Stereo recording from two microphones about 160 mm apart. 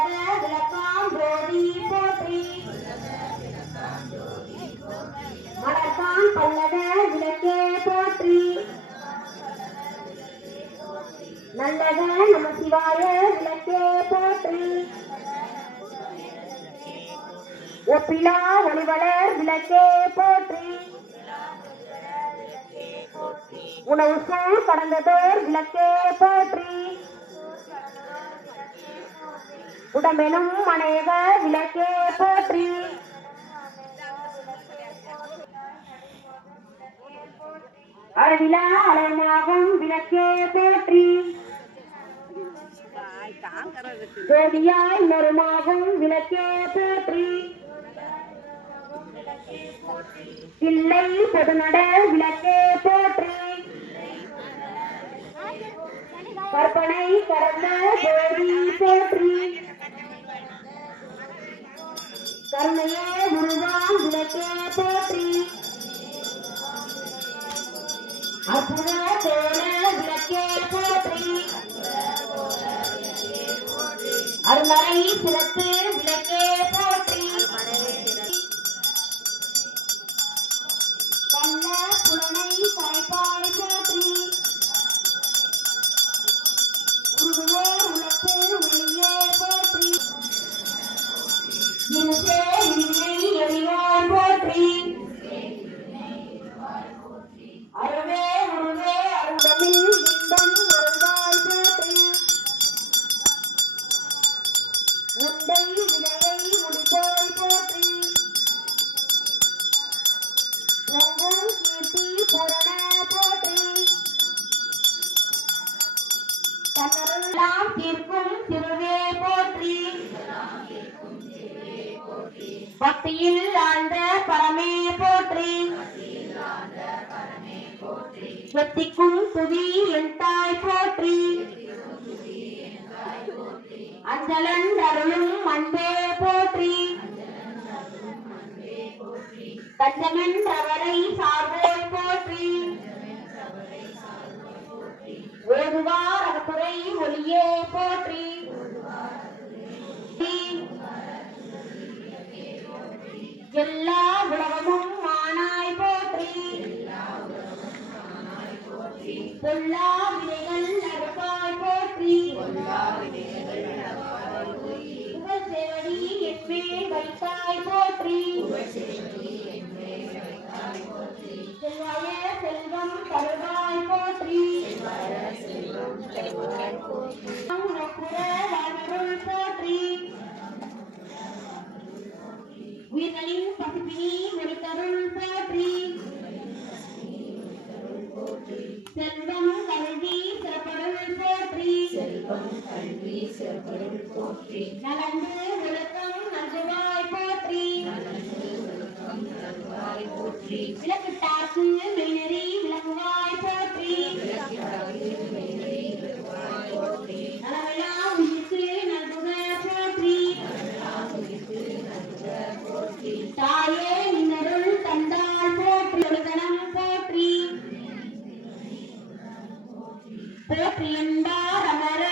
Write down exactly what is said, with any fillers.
மலர்கான் பல்லவ விளக்கே போற்றி நல்லத நம சிவாய விளக்கே போற்றி ஒப்பிலா ஒளிவளர் விளக்கே போற்றி உணவு சூழ் கடந்ததோர் விளக்கே போற்றி உடம்பெனும் அநேக விளக்கே போற்றி அளவிலா அலமாகும் விளக்கே போற்றி ஜோதியாய் மருமாகும் விளக்கே போற்றி தில்லை பொதுநட விளக்கே போற்றி கற்பனை கடந்த ஜோதி போற்றி கருணையே உருவாம் விளக்கே போற்றி அற்புத கோல விளக்கே போற்றி அருமறை சிறப்பு விளக்கே போற்றி கண்ண புலனை கரைப்பாய் போற்றி உருகுவோர் உலக்கு ஒளியே போற்றி இனசே இனிமை எறிவாய் போற்றி அருவே உருவே அருந்தமிழ் இன்பம் அருந்தாய் போற்றி உண்டை விலையை முடிப்போய் போற்றி பொங்கும் கீர்த்தி புரண போற்றி தன்னருளாம் தீர்க்கும் திருவே போற்றி பக்தியில் ஆழ்ந்த பரமே போற்றி எத்திக்கும் துதி என் தாய் போற்றி அஞ்சலன் அருளும் அன்பே போற்றி தஞ்சமென்றவரை சார்வோய் போற்றி ஓதுவார் அகத்துறை ஒளியே போற்றி எல்லா உலகமும் மானாய் போற்றி பொல்லா வினைகள் நடப்பாய் போற்றி புகழ் சேவடி என்மே வைத்தாய் போற்றி செல்வாய செல்வம் தருவாய் போற்றி போற்றி உயிர்களின் பசிப்பினி ஒளித்தருள் போற்றி செல்வம் கல்வி சிறப்பருள் போற்றி செல்வம் கல்வி சிறப்பருள் போற்றி நலந்து ஒழுக்கம் நல்குவாய் போற்றி நலந்து ஒழுக்கம் நல்குவாய் போற்றி விளக்கிட்டார்க்கு மெய்நெறி விளக்குவாய் போற்றி விளக்கிட்டார்க்கு மெய்நெறி விளக்குவாய் போற்றி நலமெல்லாம் உயிர்க்கு நல்குக போற்றி நலமெல்லாம் உயிர்க்கு நல்குக போற்றி தாயே நின்னருள் தந்தாள் போற்றி ஒழுகனம் போற்றி போற்றி என்பார் அமர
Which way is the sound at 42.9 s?
5° left (ahead or behind).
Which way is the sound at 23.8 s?
Centre (ahead or behind).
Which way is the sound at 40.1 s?
55° left (ahead or behind).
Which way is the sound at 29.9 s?
Centre (ahead or behind).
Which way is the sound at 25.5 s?
Centre (ahead or behind).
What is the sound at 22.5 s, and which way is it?
Music, 20° right (ahead or behind).